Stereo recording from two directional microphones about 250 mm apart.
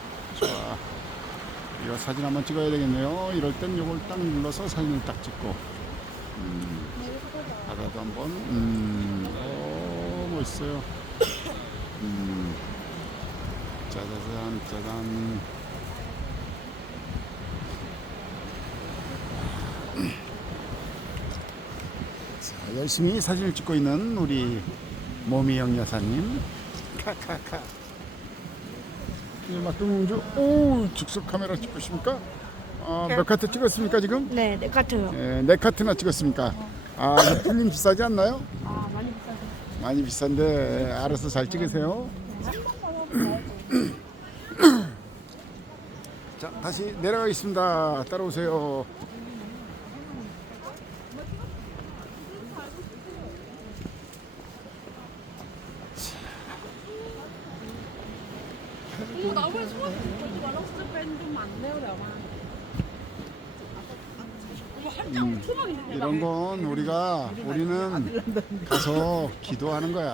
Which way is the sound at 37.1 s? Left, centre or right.
Centre.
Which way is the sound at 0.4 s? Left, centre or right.
Right.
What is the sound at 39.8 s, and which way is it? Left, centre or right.
Speech, centre.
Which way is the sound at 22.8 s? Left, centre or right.
Centre.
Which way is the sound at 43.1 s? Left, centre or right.
Centre.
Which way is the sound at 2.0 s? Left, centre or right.
Centre.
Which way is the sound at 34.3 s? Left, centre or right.
Right.